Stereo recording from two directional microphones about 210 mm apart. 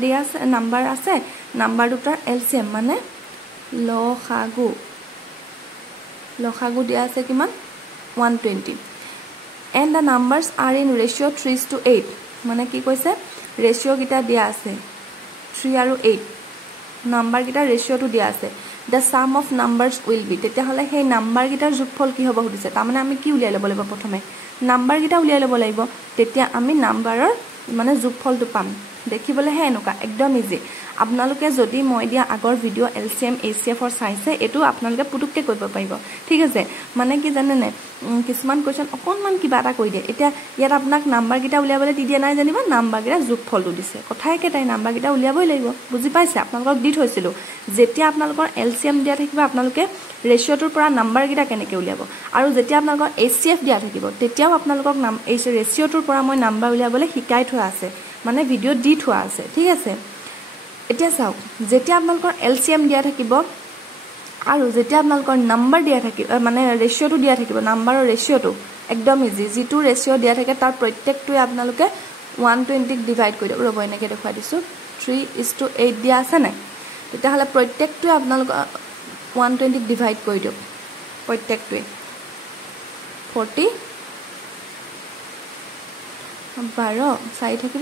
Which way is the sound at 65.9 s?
10° right (ahead or behind).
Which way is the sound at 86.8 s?
15° right (ahead or behind).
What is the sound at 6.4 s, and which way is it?
Speech, 20° right (ahead or behind).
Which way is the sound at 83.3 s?
15° right (ahead or behind).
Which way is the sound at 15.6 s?
15° right (ahead or behind).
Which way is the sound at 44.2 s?
10° right (ahead or behind).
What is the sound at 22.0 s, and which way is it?
Speech, 15° right (ahead or behind).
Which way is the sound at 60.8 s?
15° right (ahead or behind).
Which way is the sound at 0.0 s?
10° right (ahead or behind).